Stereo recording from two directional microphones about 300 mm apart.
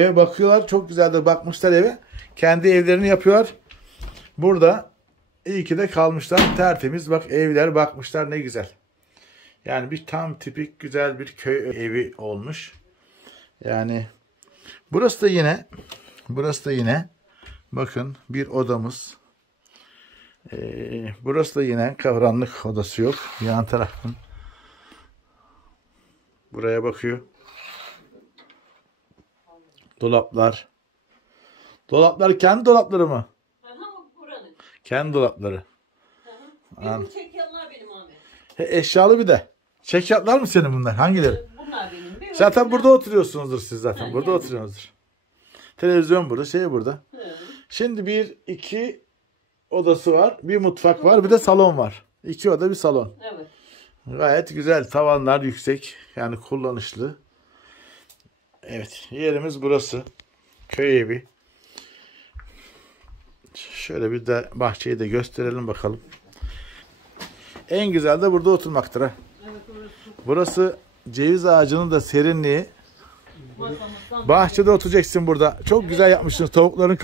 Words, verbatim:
Eve bakıyorlar. Çok güzel de bakmışlar eve. Kendi evlerini yapıyorlar. Burada iyi ki de kalmışlar. Tertemiz bak evler bakmışlar ne güzel. Yani bir tam tipik güzel bir köy evi olmuş. Yani burası da yine burası da yine bakın bir odamız. Ee, burası da yine karanlık odası yok. Yan tarafın buraya bakıyor. Dolaplar. Dolaplar kendi dolapları mı? Aha, buranın. Kendi dolapları. Aha. Benim çekyatlar benim abi. He, eşyalı bir de. Çekyatlar mı senin bunlar? Hangileri? Bunlar benim. Bir zaten öyle. Burada oturuyorsunuzdur siz zaten. Ha, burada yani. Oturuyorsunuzdur. Televizyon burada, şey burada. Hı. Şimdi bir, iki odası var. Bir mutfak var. Bir de salon var. İki oda bir salon. Evet. Gayet güzel. Tavanlar yüksek. Yani kullanışlı. Evet. Yerimiz burası. Köy evi. Şöyle bir de bahçeyi de gösterelim bakalım. En güzel de burada oturmaktır ha. Evet, burası. Burası ceviz ağacının da serinliği. Bahçede oturacaksın burada. Çok güzel yapmışsınız. Tavukların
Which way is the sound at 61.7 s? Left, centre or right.
Centre.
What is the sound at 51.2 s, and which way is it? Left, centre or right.
A man's voice, centre.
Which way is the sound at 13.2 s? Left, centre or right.
Centre.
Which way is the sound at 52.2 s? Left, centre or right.
Centre.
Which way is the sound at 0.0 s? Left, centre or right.
Right.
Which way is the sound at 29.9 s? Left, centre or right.
Centre.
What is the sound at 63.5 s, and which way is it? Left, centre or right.
Speech, centre.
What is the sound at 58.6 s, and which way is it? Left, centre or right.
Speech, centre.